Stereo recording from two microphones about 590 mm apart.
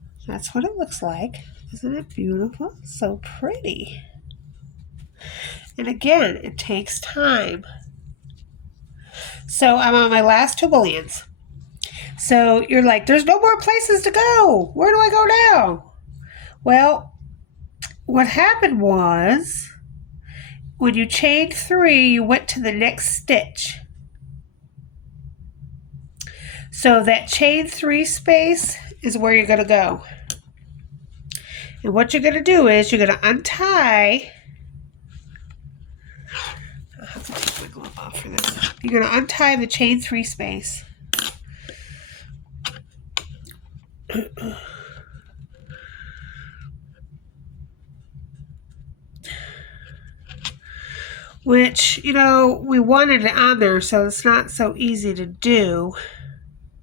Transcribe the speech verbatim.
That's what it looks like. Isn't it beautiful? So pretty. And again, it takes time. So I'm on my last two bullions. So you're like, there's no more places to go. Where do I go now? Well, what happened was, when you chained three, you went to the next stitch. So that chain three space is where you're going to go. And what you're going to do is you're going to untie. I'll have to take my glove off for this. You're going to untie the chain three space. Which, you know, we wanted it on there, so it's not so easy to do.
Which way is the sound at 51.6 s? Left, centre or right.
Centre.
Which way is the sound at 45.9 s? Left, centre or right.
Centre.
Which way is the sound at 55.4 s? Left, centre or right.
Right.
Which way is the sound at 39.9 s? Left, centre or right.
Right.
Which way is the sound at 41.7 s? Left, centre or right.
Right.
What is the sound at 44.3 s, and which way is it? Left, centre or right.
Throat clearing, centre.